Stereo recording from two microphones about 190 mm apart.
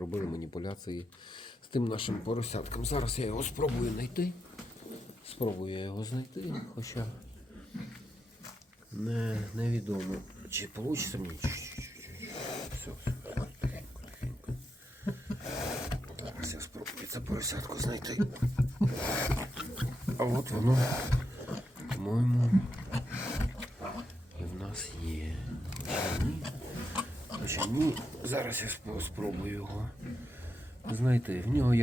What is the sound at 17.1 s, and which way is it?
Speech, 15° right (ahead or behind).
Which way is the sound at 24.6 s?
Centre (ahead or behind).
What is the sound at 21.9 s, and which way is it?
Wild animals, 5° right (ahead or behind).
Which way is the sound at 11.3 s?
15° right (ahead or behind).